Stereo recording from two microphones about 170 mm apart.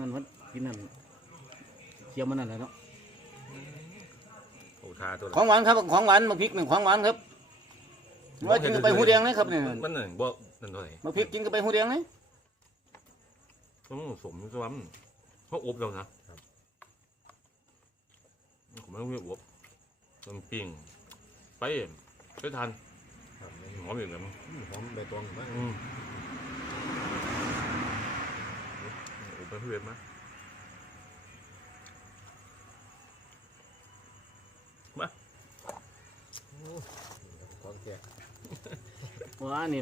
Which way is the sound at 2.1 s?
10° right (ahead or behind).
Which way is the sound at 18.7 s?
10° left (ahead or behind).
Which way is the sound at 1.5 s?
30° right (ahead or behind).